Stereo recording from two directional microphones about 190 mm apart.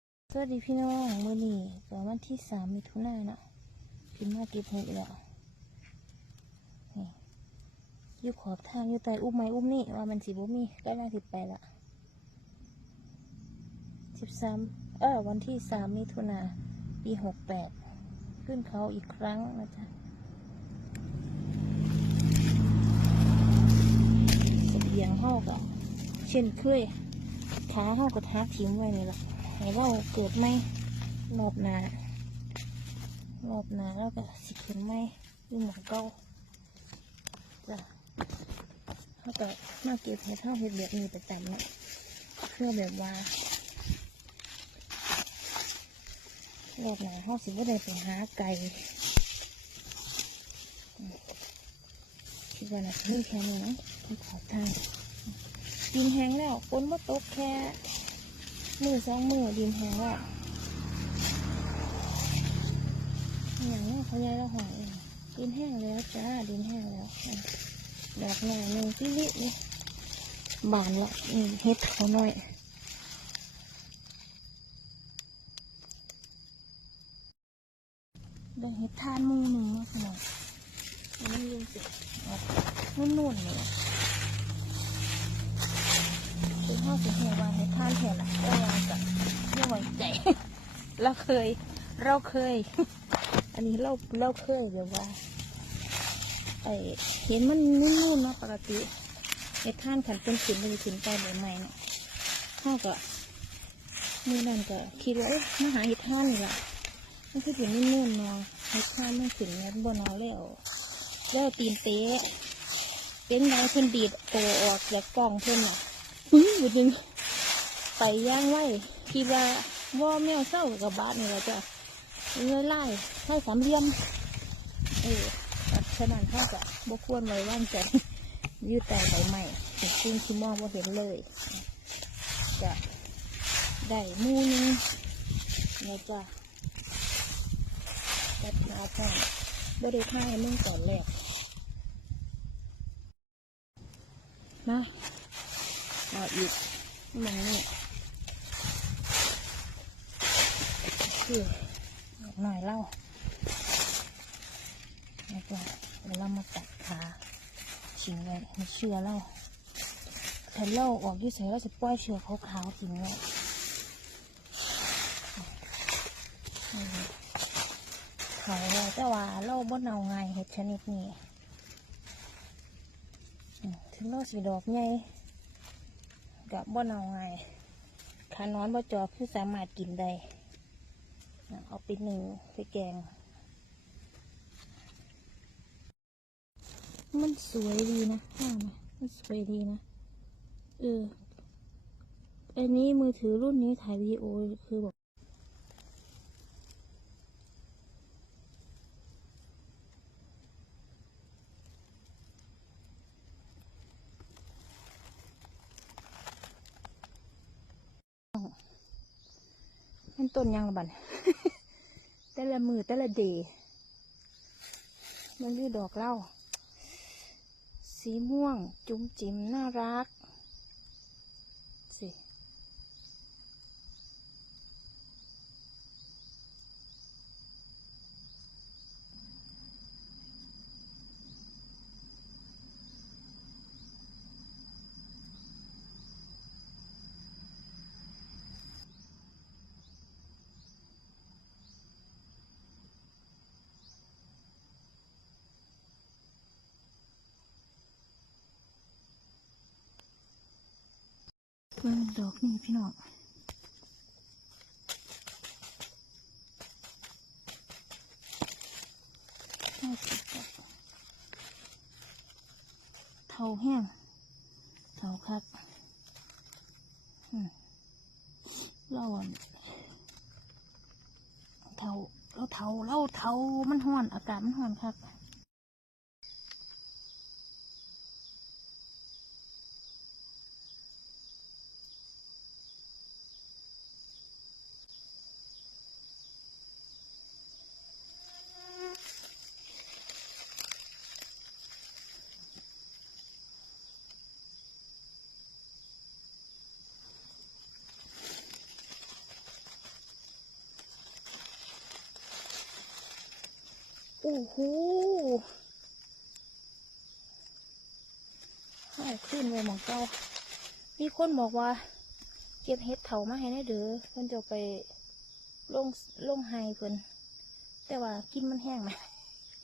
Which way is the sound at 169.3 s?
Centre (ahead or behind).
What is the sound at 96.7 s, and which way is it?
Speech, 25° right (ahead or behind).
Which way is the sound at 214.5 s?
60° left (ahead or behind).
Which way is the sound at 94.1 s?
15° right (ahead or behind).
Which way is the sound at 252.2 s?
15° right (ahead or behind).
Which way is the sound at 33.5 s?
35° right (ahead or behind).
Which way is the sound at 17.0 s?
20° right (ahead or behind).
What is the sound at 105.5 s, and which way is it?
Speech, centre (ahead or behind).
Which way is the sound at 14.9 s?
15° right (ahead or behind).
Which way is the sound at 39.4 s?
55° right (ahead or behind).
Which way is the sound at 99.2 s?
Centre (ahead or behind).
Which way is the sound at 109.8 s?
30° right (ahead or behind).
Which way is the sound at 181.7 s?
10° right (ahead or behind).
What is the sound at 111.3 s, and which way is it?
Speech, 30° right (ahead or behind).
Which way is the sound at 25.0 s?
35° right (ahead or behind).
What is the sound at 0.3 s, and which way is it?
Speech, 20° right (ahead or behind).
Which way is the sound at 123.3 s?
20° right (ahead or behind).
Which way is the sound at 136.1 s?
20° right (ahead or behind).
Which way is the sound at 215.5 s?
15° right (ahead or behind).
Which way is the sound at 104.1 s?
Centre (ahead or behind).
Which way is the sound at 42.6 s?
55° right (ahead or behind).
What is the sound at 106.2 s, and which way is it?
Speech, 10° right (ahead or behind).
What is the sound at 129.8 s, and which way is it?
Speech, 30° left (ahead or behind).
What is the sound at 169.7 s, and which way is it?
Speech, 10° right (ahead or behind).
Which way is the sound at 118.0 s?
25° right (ahead or behind).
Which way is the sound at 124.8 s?
Centre (ahead or behind).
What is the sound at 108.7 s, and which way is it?
Speech, 10° left (ahead or behind).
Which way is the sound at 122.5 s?
25° right (ahead or behind).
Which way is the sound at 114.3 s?
Centre (ahead or behind).